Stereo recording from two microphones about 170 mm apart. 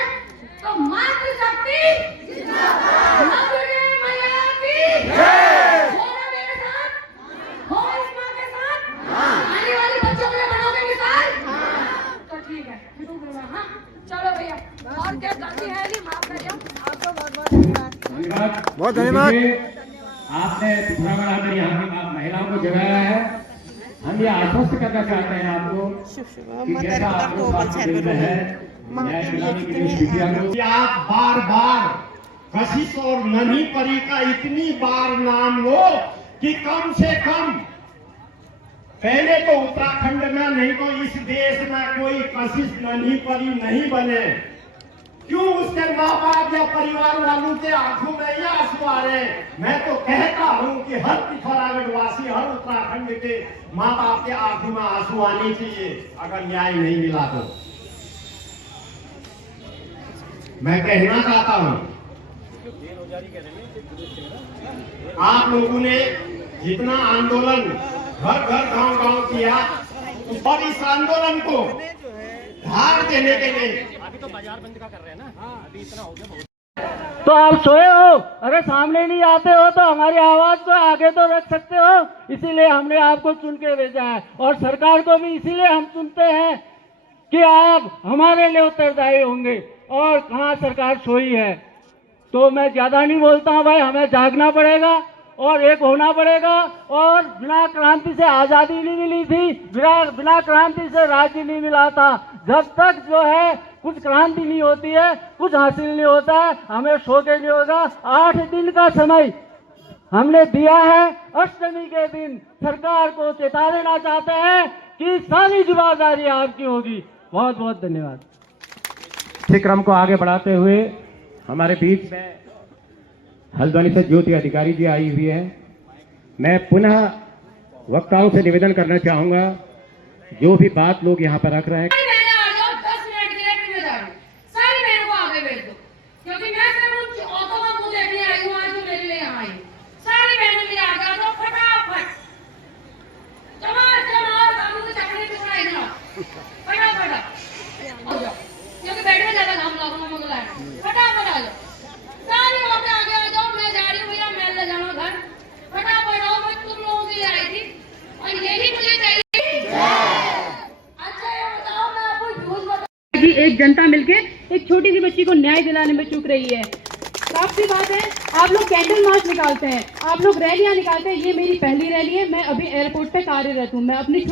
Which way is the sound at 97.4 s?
20° left (ahead or behind).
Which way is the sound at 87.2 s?
60° left (ahead or behind).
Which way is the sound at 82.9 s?
55° left (ahead or behind).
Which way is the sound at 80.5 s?
55° left (ahead or behind).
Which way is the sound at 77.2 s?
50° left (ahead or behind).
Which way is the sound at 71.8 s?
10° left (ahead or behind).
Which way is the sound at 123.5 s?
40° right (ahead or behind).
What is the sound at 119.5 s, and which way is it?
A man's voice, 10° right (ahead or behind).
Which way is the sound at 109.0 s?
25° left (ahead or behind).